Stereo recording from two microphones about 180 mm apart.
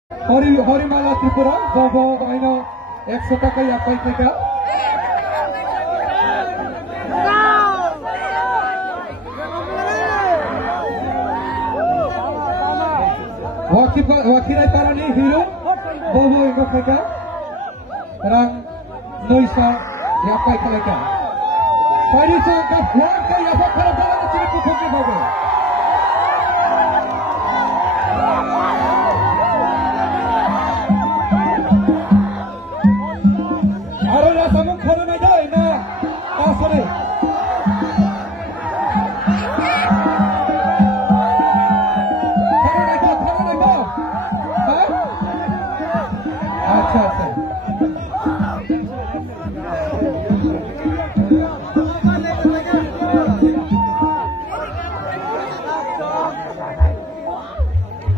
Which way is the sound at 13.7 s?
55° right (ahead or behind).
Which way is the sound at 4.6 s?
50° left (ahead or behind).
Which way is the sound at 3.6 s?
55° right (ahead or behind).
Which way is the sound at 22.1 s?
55° right (ahead or behind).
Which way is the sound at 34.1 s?
45° right (ahead or behind).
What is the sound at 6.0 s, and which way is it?
Chatter, 5° left (ahead or behind).